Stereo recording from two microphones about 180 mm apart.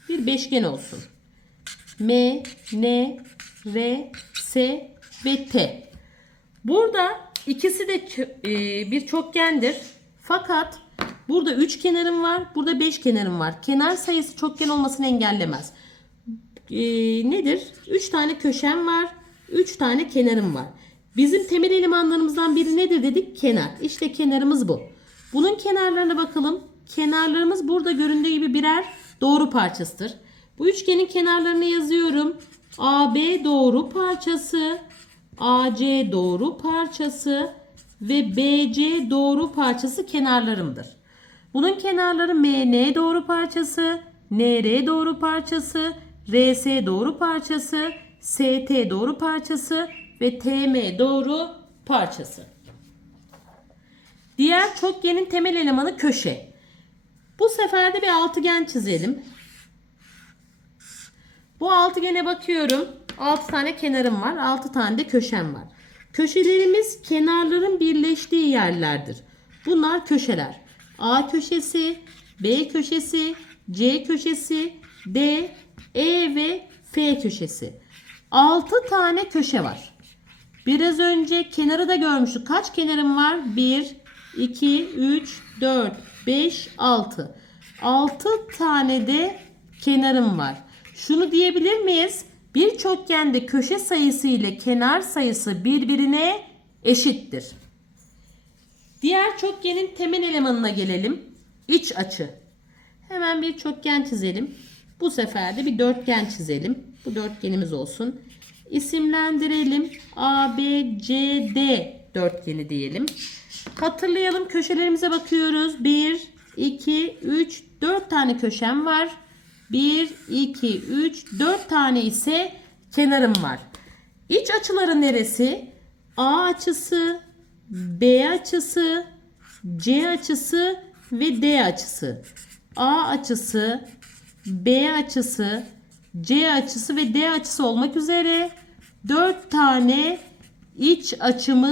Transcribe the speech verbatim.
bir beşgen olsun. M, N, R, S ve T. Burada ikisi de bir çokgendir. Fakat burada üç kenarım var. Burada beş kenarım var. Kenar sayısı çokgen olmasını engellemez. Ee, nedir? üç tane köşem var. üç tane kenarım var. Bizim temel elemanlarımızdan biri nedir dedik? Kenar. İşte kenarımız bu. Bunun kenarlarına bakalım. Kenarlarımız burada göründüğü gibi birer doğru parçasıdır. Bu üçgenin kenarlarını yazıyorum. A B doğru parçası, A C doğru parçası ve B C doğru parçası kenarlarımdır. Bunun kenarları M N doğru parçası, N R doğru parçası, R S doğru parçası, S T doğru parçası ve T M doğru parçası. Diğer çokgenin temel elemanı köşe. Bu sefer de bir altıgen çizelim. Bu altıgene bakıyorum. altı tane kenarım var. altı tane de köşem var. Köşelerimiz kenarların birleştiği yerlerdir. Bunlar köşeler. A köşesi, B köşesi, C köşesi, D, E ve F köşesi. altı tane köşe var. Biraz önce kenarı da görmüştük. Kaç kenarım var? bir, iki, üç, dört, beş, altı. altı tane de kenarım var. Şunu diyebilir miyiz? Bir çokgende köşe sayısı ile kenar sayısı birbirine eşittir. Diğer çokgenin temel elemanına gelelim. İç açı. Hemen bir çokgen çizelim. Bu sefer de bir dörtgen çizelim. Bu dörtgenimiz olsun. İsimlendirelim. A B C D dörtgeni diyelim. Hatırlayalım, köşelerimize bakıyoruz. bir, iki, üç, dört tane köşem var. bir, iki, üç, dört tane ise kenarım var. İç açıları neresi? A açısı, B açısı, C açısı ve D açısı. A açısı, B açısı, C açısı ve D açısı olmak üzere dört tane iç açımız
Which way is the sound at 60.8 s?
Centre (ahead or behind).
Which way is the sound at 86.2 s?
20° left (ahead or behind).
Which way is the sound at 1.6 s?
Centre (ahead or behind).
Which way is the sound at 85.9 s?
10° left (ahead or behind).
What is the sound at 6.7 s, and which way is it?
A woman's voice, 10° left (ahead or behind).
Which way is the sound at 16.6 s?
20° left (ahead or behind).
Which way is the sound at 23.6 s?
20° left (ahead or behind).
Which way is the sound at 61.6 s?
20° left (ahead or behind).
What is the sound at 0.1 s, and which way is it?
A woman's voice, 20° left (ahead or behind).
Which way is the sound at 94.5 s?
15° left (ahead or behind).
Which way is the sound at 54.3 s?
15° left (ahead or behind).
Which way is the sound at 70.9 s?
20° left (ahead or behind).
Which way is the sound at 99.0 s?
35° left (ahead or behind).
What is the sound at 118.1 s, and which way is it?
A woman's voice, 20° left (ahead or behind).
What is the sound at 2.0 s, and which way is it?
A woman's voice, 20° left (ahead or behind).